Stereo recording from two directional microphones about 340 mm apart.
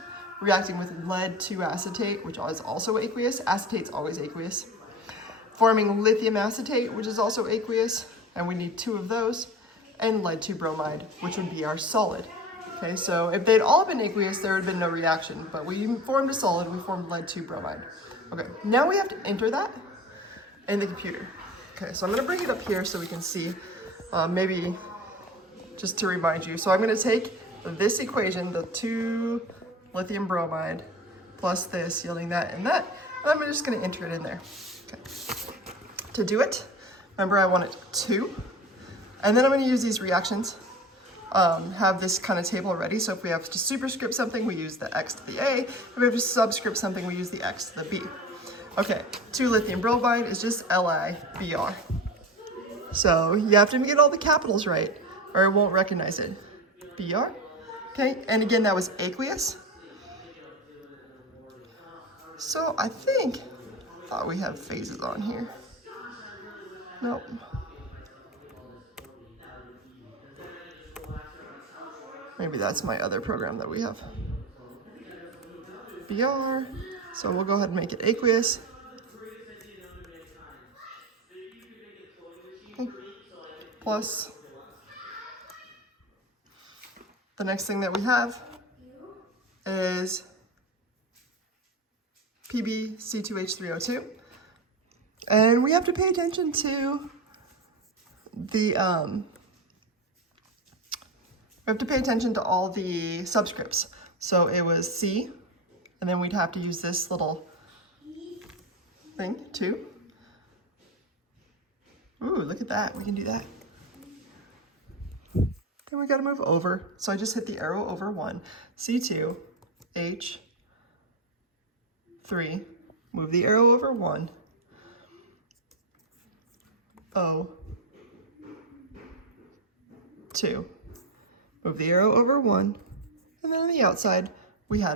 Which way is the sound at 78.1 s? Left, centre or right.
Centre.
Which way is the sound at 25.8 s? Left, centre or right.
Centre.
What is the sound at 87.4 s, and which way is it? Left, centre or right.
Speech, centre.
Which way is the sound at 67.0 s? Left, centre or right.
Centre.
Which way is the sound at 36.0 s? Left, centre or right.
Centre.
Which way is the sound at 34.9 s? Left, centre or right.
Centre.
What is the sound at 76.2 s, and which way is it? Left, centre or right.
Speech, centre.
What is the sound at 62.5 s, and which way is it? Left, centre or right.
Speech, centre.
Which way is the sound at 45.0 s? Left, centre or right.
Centre.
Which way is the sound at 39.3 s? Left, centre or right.
Centre.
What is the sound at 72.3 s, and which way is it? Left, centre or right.
Speech, centre.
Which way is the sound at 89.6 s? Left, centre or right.
Centre.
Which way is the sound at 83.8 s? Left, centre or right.
Centre.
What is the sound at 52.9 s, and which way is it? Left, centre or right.
Speech, centre.